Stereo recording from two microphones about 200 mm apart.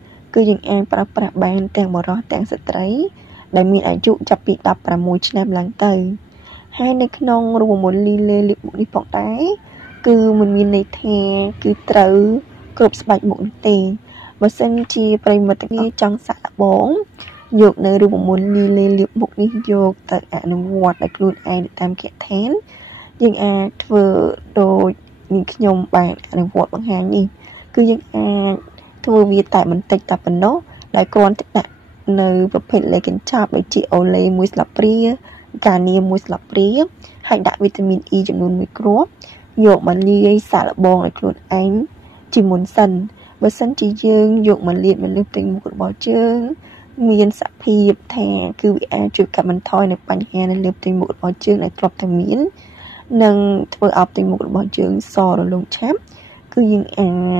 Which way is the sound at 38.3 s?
15° right (ahead or behind).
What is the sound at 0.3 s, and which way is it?
Speech, 20° right (ahead or behind).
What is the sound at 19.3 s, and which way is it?
A woman's voice, 15° right (ahead or behind).